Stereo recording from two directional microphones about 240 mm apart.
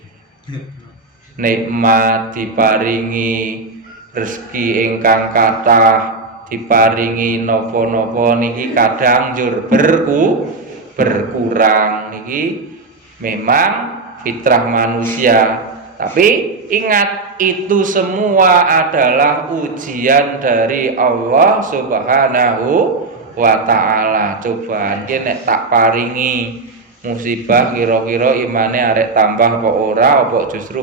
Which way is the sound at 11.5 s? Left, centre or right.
Right.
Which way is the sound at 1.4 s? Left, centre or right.
Right.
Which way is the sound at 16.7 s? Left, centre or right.
Right.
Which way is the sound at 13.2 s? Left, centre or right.
Right.